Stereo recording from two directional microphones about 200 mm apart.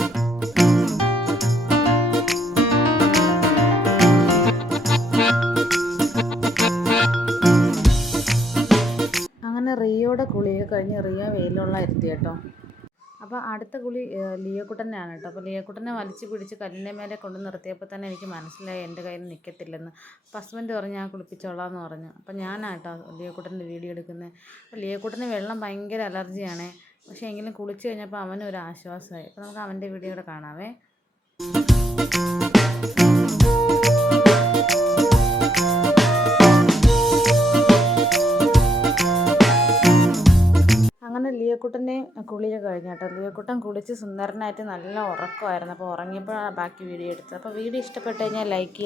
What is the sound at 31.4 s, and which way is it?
Music, centre (ahead or behind).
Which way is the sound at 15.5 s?
5° left (ahead or behind).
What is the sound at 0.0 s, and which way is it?
Music, centre (ahead or behind).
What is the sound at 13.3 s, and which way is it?
Speech, 10° left (ahead or behind).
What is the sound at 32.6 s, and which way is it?
Music, centre (ahead or behind).